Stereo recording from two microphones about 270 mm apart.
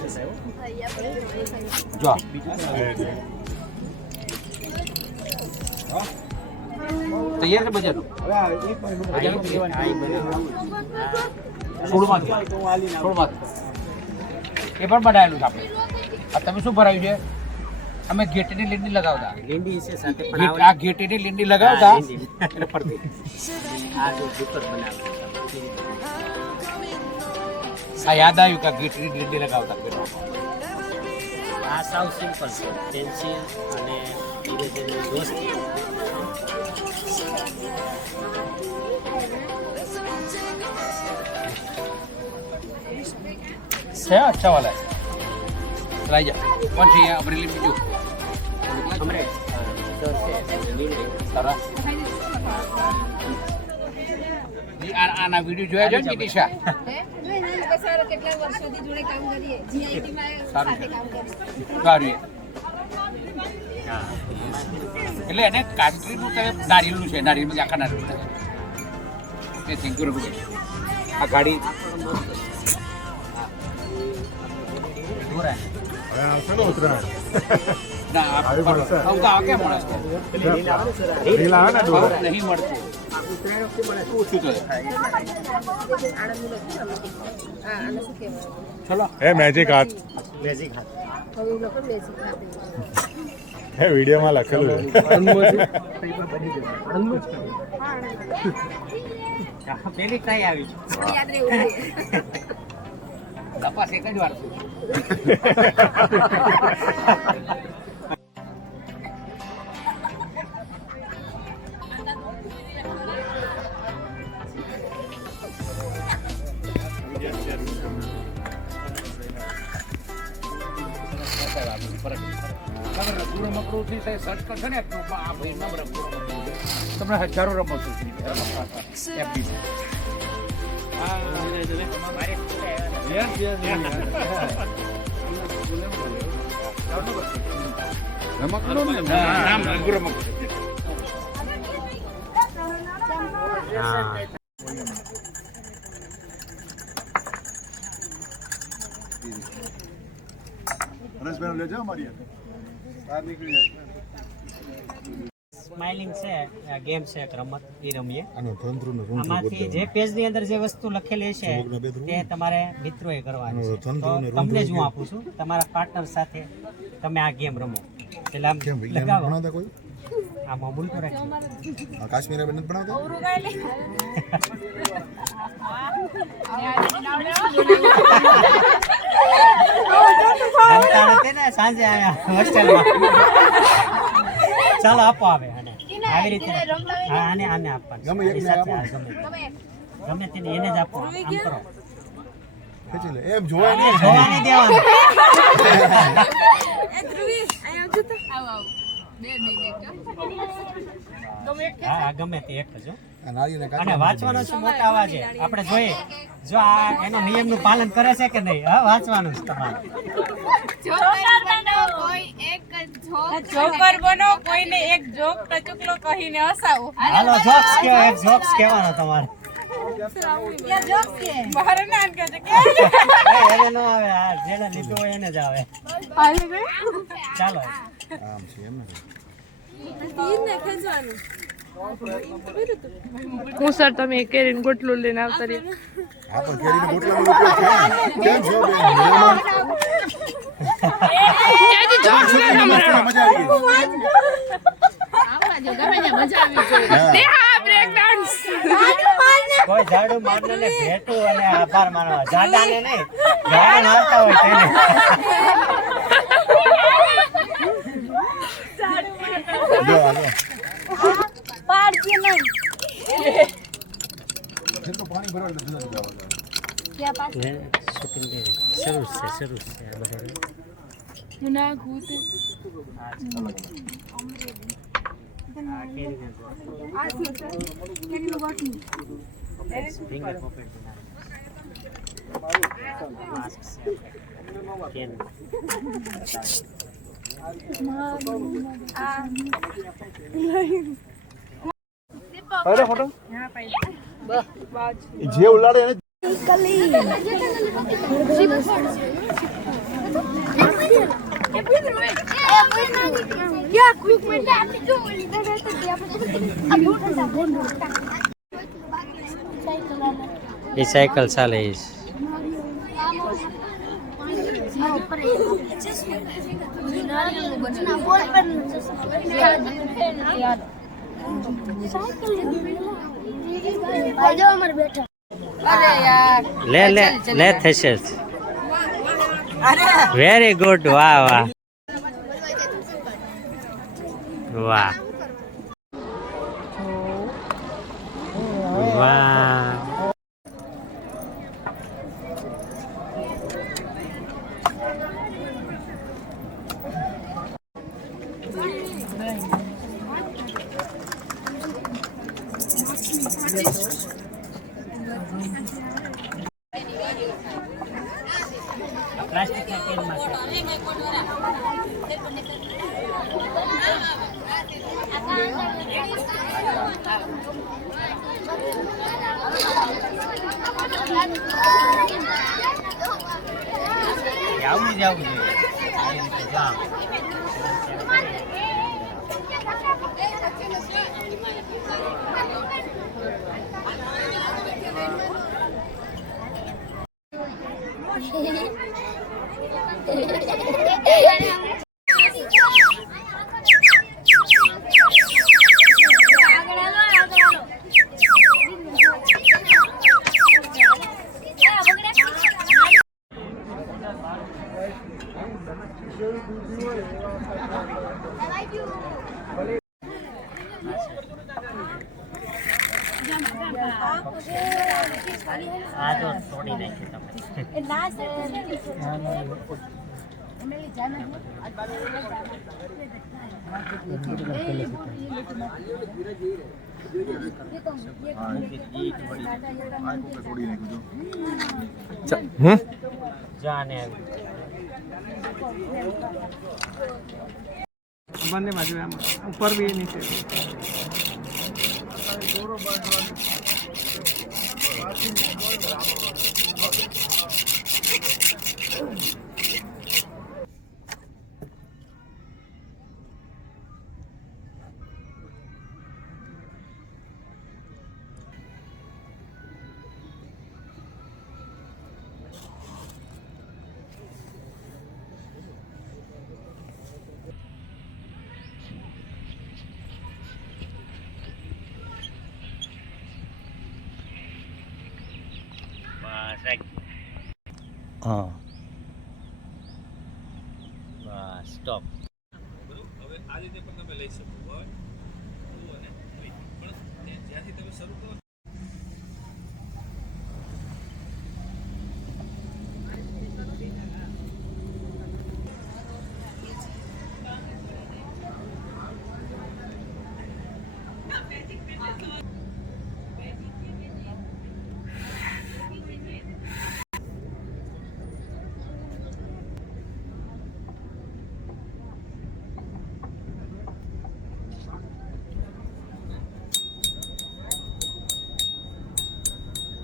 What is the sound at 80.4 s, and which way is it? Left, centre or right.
Speech, centre.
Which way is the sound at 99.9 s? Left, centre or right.
Centre.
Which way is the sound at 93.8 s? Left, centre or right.
Centre.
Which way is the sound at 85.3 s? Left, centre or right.
Centre.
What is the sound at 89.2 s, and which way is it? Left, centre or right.
Speech, centre.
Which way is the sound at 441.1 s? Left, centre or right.
Centre.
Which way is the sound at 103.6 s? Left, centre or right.
Centre.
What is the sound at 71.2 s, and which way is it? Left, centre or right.
Speech, centre.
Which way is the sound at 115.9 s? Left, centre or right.
Centre.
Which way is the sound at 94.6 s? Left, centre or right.
Centre.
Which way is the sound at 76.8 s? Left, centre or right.
Left.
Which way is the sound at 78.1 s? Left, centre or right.
Centre.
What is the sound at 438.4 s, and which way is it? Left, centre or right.
Speech, centre.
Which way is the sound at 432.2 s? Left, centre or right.
Centre.